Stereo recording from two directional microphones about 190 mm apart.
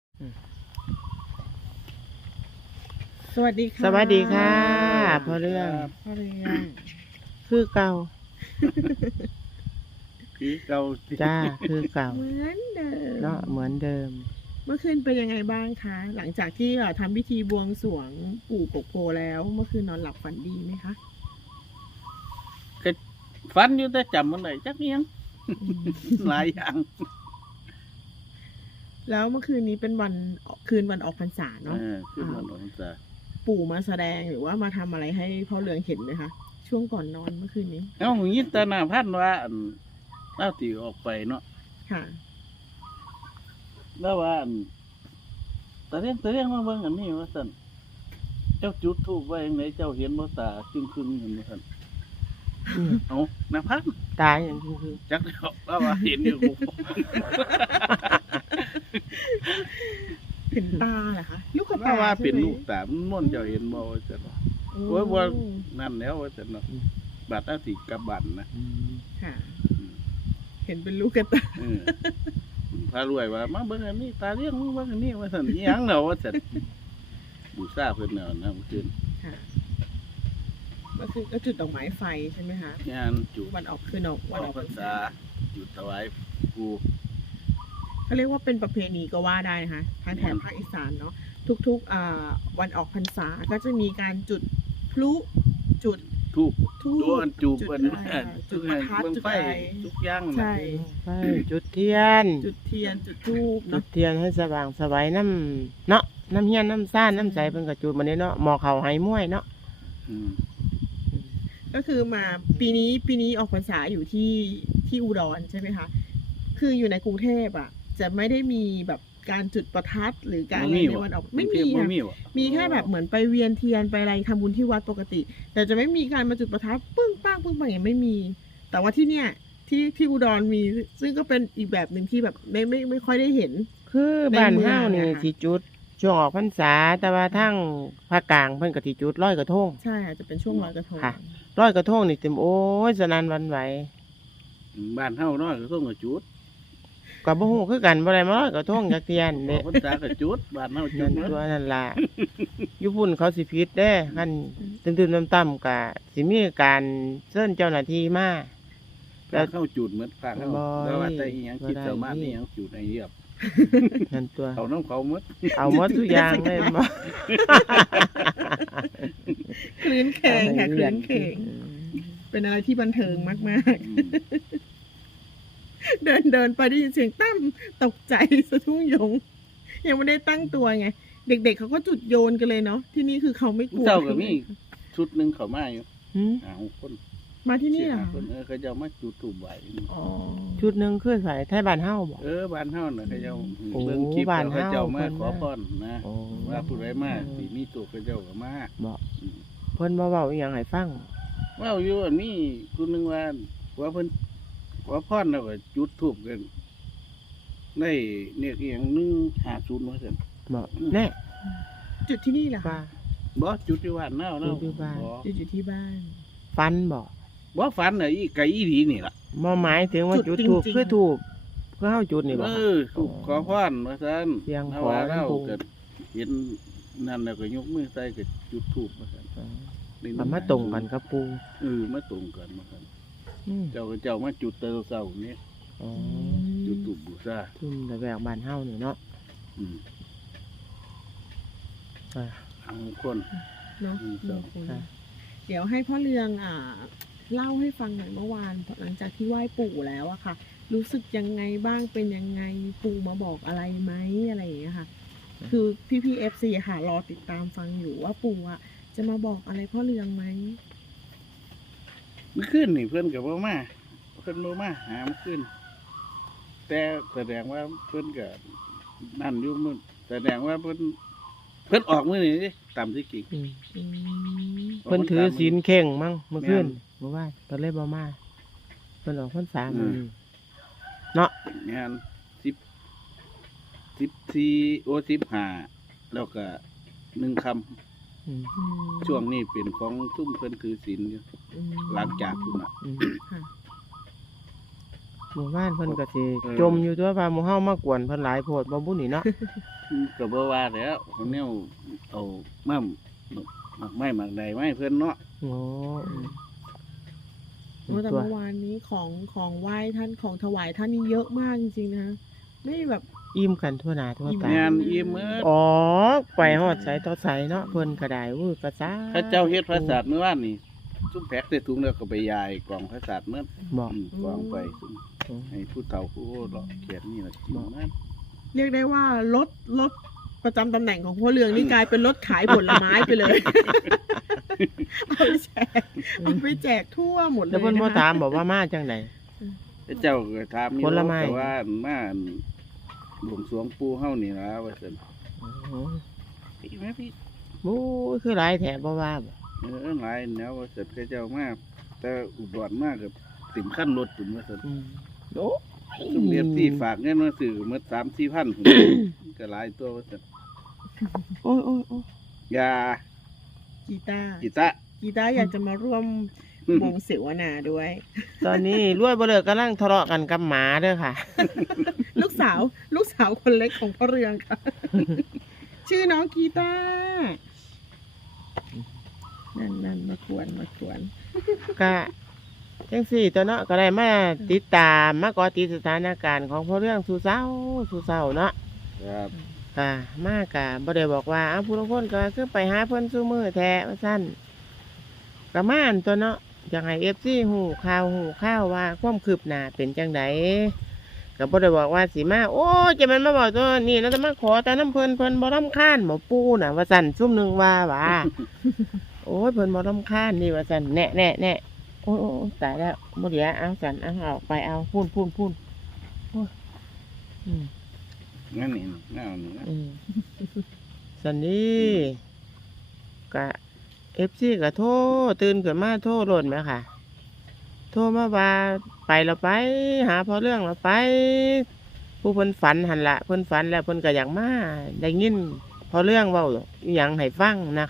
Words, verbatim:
สวัสดีค่ะสวัสดีค่ะพอเรื่องพอเรื่องคือเก่าคือเก่าจ้าคือเก่าเหมือนเดิมเนาะเหมือนเดิมเมื่อคืนเป็นยังไงบ้างคะหลังจากที่ทำพิธีบวงสรวงปู่กกโพแล้วเมื่อคืนนอนหลับฝันดีไหมคะก็ฝันอยู่แต่จำมันเลยจักเนี้ยหลายอย่างแล้วเมื่อคืนนี้เป็นวันคืนวันออกพรรษาเนาะคืนวันออกพรรษาปู่มาแสดงหรือว่ามาทำอะไรให้พ่อเรืองเห็นไหมคะช่วงก่อนนอนเมื่อคืนนี้เอ้าหยินตาหน้าพันว่าเล่าตีออกไปเนาะค่ะแล้วว่าตาเรียงตาเรียงมาเบิ่งอันนี้ว่าสั่นเจ้าจุดธูปไว้ยังไงเจ้าเห็นบ่ตาจึงคึงเห็นบ่สั่นเอาหน้าพันตาอย่างคึงจักแล้วแล้วว่าเห็นอยู่เป็นตาเหรอคะลูกตาว่าเป็นลูกตามันม่วนเจ้าเห็นบ่ว่าสั่นโอ้ยว่านั่นแล้วว่าสั่นเนาะบาดอาสิกะบันนะค่ะเห็นเป็นลูกกระตาพารวยว่ามาเบิ่งอันนี้ตาเลี้ยงเบิ่งอันนี้ว่าสั่นอีหยังเนาะว่าสั่นบูชาเพิ่นเนาะนะเมื่อคืนค่ะเมื่อคืนก็จุดดอกไม้ไฟใช่ไหมคะงานจุดวันออกคืนออกวันออกพรรษาจุดถวายปู่เขาเรียกว่าเป็นประเพณีก็ว่าได้นะคะทางแถบภาคอีสานเนาะทุกๆอ่าวันออกพรรษาก็จะมีการจุดพลุจุดทูบทูบจุดจุดประทัดจุดไฟทุกอย่างใช่จุดเทียนจุดเทียนจุดทูบจุดเทียนให้สว่างสบายน้ำเนาะน้ำเฮียนน้ำซ่านน้ำใสเป็นกระจุดมันนี้เนาะหมอเขาไหม้วยเนาะก็คือมาปีนี้ปีนี้ออกพรรษาอยู่ที่ที่อุดรใช่ไหมคะคืออยู่ในกรุงเทพอ่ะจะไม่ได้มีแบบการจุดประทัดหรือการอะไรในวันออกไม่มีค่ะมีแค่แบบเหมือนไปเวียนเทียนไปอะไรทำบุญที่วัดปกติแต่จะไม่มีการมาจุดประทัดปึ้งป้างปึ้งปังอย่างไม่มีแต่ว่าที่เนี่ยที่ที่อุดรมีซึ่งก็เป็นอีกแบบหนึ่งที่แบบไม่ไม่ไม่ค่อยได้เห็นคือบ้านเฮานี่ที่จุดช่วงออกพรรษาแต่ว่าทั้งภาคกลางเพิ่นก็ที่จุดลอยกระทงใช่อาจจะเป็นช่วงลอยกระทงค่ะลอยกระทงนี่เต็มโอ้ยสนั่นหวั่นไหวบ้านเฮาลอยกระทงก็จุดก็บ่ฮู้คือกันบ่ได้มาลอยกระทงจักเที่ยนเด้พรรษาก็จุดบ้านเฮาจุดตัวนั่นล่ะอยู่พุ่นเขาสิผิดเด้คั่นตื่นๆต่ำๆก็สิมีการเชิญเจ้าหน้าที่มาแล้วเข้าจุดเหมือนพระเฮาแล้วว่าแต่อีหยังคิดสามารถอีหยังจุดให้เรียบนั่นตัวเอาน้ำเขาหมดเอาหมดทุกอย่างเลยบ่คลื่นแข็งค่ะคลื่นแข็งเป็นอะไรที่บันเทิงมากๆเดินเดินไปได้ยินเสียงตั้มตกใจสะทุ่งยงยังไม่ได้ตั้งตัวไงเด็กๆเขาก็จุดโยนกันเลยเนาะที่นี่คือเขาไม่กลัวเจ้ากับนี่ชุดหนึ่งเขามาอยู่อ้าวคนมาที่นี่อ่ะคนเออเขาจะมาจุดถูกไหวอ๋อชุดหนึ่งคือใส่ไทยบ้านเฮาบ่เออบ้านเฮาน่ะเขาจะเบิ่งคลิปเขาเจ้ามาขอพรนะว่าผู้ใดมาสิมีตัวเขาเจ้าก็มาบ่เพิ่นมาเว้าอีหยังให้ฟังเว้าอยู่อันนี้ผู้นึงว่าว่าเพิ่นว่าพรแล้วก็จุดธูปกันได้เนี่ยอีหยังหนึ่งห้าศูนย์ว่าซั่นบ่แน่จุดที่นี่ล่ะบ่จุดที่บ้านเฮาเนาะจุดที่บ้านจุดอยู่ที่บ้านฟันบ่บ่ฟันน่ะอีไก่อีหลีนี่ล่ะบ่หมายถึงว่าจุดธูปคือธูปคือเฮาจุดนี่บ่เออธูปขอพรว่าซั่นเสียงขอเราก็เห็นนั่นแล้วก็ยกมือใส่ก็จุดธูปว่าซั่นมันมาตรงกันกับปู่เออมาตรงกันว่าซั่น เจ้าก็เจ้ามาจุดเตอเสาเนี่ยจุดตุบบูชาทุ่มแต่แบบบานเฮาเนี่ยเนาะเอาคนเนาะเดี๋ยวให้พ่อเรืองอ่าเล่าให้ฟังหน่อยเมื่อวานหลังจากที่ไหว้ปู่แล้วอะค่ะรู้สึกยังไงบ้างเป็นยังไงปู่มาบอกอะไรไหมอะไรอย่างเงี้ยค่ะคือพี่พีเอฟซีค่ะรอติดตามฟังอยู่ว่าปู่อะจะมาบอกอะไรพ่อเรืองไหมเมื่อคืนนี่เพื่อนกับพ่อมาเพื่อนมาหาเมื่อคืนแต่แสดงว่าเพื่อนกับนั่นอยู่มันแสดงว่าเพื่อนเพื่อนออกมือนี่ต่ำที่กิ่งเพื่อนถือศีลเข่งมั้งเมื่อคืนเมื่อวานตอนเล่บ่มาเพื่อนออกพรรษามือเนาะงานสิบสิบสี่โอสิบห้าแล้วก็หนึ่งคำช่วงนี้เป็นของซุ่มเพื่อนคือศีลอยู่หลังจากคุณอ่ะหมู่บ้านเพิ่นก็สิจมอยู่ตัวว่าหมู่เฮามากวนเพิ่นหลายโพดบ่บุญนี่เนาะก็บ่ว่าแล้วคนแนวเอามาหมักไม้หมักใดไม้เพิ่นเนาะโอ้แต่เมื่อวานนี้ของของไหว้ท่านของถวายท่านนี่เยอะมากจริงๆนะไม่แบบอิ่มกันทั่วหน้าทั่วตางานอิ่มเมื่ออ๋อไปฮอดใส่ต่อใส่เนาะเพิ่นก็ได้วื้อกระซ่าพระเจ้าเฮ็ดพระศาสตร์เมื่อวานนี่ซุ่มแพ็กใส่ถุงแล้วก็ไปยายกล่องพระศาสตร์เมื่อบอกกล่องไปให้ผู้เฒ่าผู้หล่อเขียนนี่แหละกินมากเรียกได้ว่ารถรถประจำตำแหน่งของพ่อเรืองนี่กลายเป็นรถขายผลไม้ไปเลยเอาไปแจกเอาไปแจกทั่วหมดเลยแล้วเพิ่นบ่ถามบอกว่ามาจังได๋เจ้าก็ถามมีแต่ว่ามาหลวงสวงปูเฮานี่ล่ะว่าซั่นอ๋อพี่แม่พี่โอ้ยคือหลายแถบบ่ว่าบ่เออหลายแนวว่าซั่นเจ้ามาแต่อุดรมากกับติ่มขั้นรถปุ่นว่าซั่นโอ้ซุ่มเรียบที่ฝากเงินมาซื้อหมด สามสี่พัน พุ่นก็หลายตัวว่าซั่นโอ้ยๆๆยากีตาร์กีตาร์กีตาร์อยากจะมาร่วมวงเสวนาด้วยตอนนี้รวยบ่เลิกกำลังทะเลาะกันกับหมาเด้อค่ะลูกสาวลูกสาวคนเล็กของพ่อเรืองค่ะชื่อน้องกีตาร์นั่นนั่นมาขวนมาขวนกะจังสี่ตัวเนาะก็ได้มาติดตามมาก่อติดสถานการณ์ของพ่อเรืองสู่เศร้าสู่เศร้าเนาะครับค่ะมากกะบ่ได้บอกว่าอ้าวผู้ลางคนก็คือไปหาเพิ่นสู่มือแท้ว่าซั่นกะม่านตัวเนาะอยากให้ เอฟ ซี ฮู้ข่าวฮู้ข่าวว่าความคืบหน้าเป็นจังได๋ก็บ่ได้บอกว่าสิมาโอ้จะมันมาบอกตัวนี้แล้วจะมาขอแต่น้ำเพิ่นเพิ่นบ่รำคาญหมอปูน่ะว่าซั่นซุ่มนึงว่าว่าโอ้ยเพิ่นบ่รำคาญนี่ว่าซั่นแน่ๆๆโอ้ยตายแล้วบ่เหลือเอาซั่นเอาออกไปเอาพูนๆๆโอ้ยอืมงั้นนี่น่าเอานี่นะอืมซั่นนี่ก็ เอฟ ซี ก็โทรตื่นขึ้นมาโทรโลดแม่ค่ะโทรมาว่าไปแล้วไปหาพ่อเรื่องแล้วไปผู้เพิ่นฝันหั่นล่ะเพิ่นฝันแล้วเพิ่นก็อยากมาได้ยินพ่อเรื่องเว้าอีหยังให้ฟังนะ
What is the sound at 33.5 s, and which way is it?
Speech, 60° left (ahead or behind).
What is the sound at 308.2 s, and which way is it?
Speech, 60° left (ahead or behind).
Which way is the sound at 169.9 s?
60° left (ahead or behind).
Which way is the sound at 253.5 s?
65° left (ahead or behind).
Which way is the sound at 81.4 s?
65° left (ahead or behind).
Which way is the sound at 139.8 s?
60° left (ahead or behind).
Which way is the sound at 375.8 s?
55° left (ahead or behind).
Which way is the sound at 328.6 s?
60° left (ahead or behind).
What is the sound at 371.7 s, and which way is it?
A woman's voice, 60° left (ahead or behind).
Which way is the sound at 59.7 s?
65° left (ahead or behind).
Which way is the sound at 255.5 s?
60° left (ahead or behind).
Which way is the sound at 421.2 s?
Centre (ahead or behind).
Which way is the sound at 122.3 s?
60° left (ahead or behind).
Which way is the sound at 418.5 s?
5° right (ahead or behind).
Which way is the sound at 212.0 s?
60° left (ahead or behind).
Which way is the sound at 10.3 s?
Centre (ahead or behind).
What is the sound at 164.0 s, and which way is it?
Speech, 5° right (ahead or behind).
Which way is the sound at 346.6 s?
5° right (ahead or behind).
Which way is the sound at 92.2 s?
60° left (ahead or behind).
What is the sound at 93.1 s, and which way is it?
Speech, 65° left (ahead or behind).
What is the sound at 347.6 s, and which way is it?
Speech, 5° right (ahead or behind).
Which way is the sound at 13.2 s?
Centre (ahead or behind).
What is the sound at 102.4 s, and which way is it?
Speech, 55° left (ahead or behind).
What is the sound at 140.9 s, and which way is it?
Speech, 5° right (ahead or behind).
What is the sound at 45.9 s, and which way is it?
Speech, 10° right (ahead or behind).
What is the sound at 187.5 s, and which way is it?
Speech, 65° left (ahead or behind).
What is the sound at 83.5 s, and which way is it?
Speech, 60° left (ahead or behind).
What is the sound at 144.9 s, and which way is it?
Speech, centre (ahead or behind).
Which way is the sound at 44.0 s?
10° right (ahead or behind).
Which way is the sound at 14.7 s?
55° left (ahead or behind).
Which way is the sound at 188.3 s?
5° right (ahead or behind).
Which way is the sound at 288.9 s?
Centre (ahead or behind).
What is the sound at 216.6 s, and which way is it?
Speech, 5° right (ahead or behind).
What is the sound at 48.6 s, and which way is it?
Speech, 10° right (ahead or behind).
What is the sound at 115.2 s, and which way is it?
Speech, 60° left (ahead or behind).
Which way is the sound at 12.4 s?
60° left (ahead or behind).